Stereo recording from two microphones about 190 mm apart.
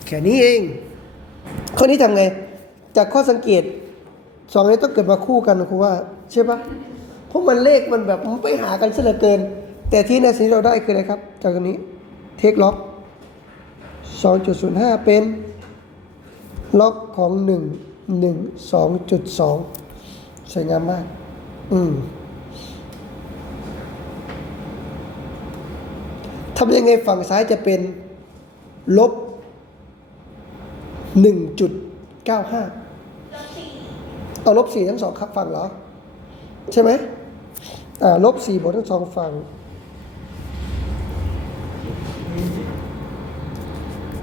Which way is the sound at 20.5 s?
30° left (ahead or behind).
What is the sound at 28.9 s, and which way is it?
Speech, 35° left (ahead or behind).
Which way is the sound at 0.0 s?
45° left (ahead or behind).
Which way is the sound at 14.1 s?
30° left (ahead or behind).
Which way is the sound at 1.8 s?
30° left (ahead or behind).